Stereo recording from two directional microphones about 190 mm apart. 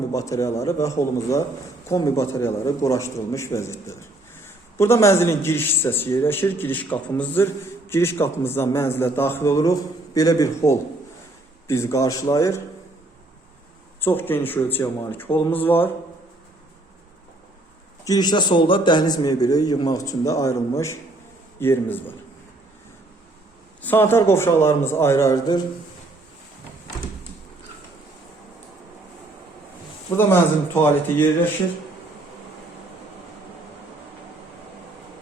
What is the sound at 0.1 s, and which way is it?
A man's voice, 15° left (ahead or behind).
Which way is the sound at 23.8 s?
10° left (ahead or behind).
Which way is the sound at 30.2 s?
10° left (ahead or behind).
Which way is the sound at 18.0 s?
20° left (ahead or behind).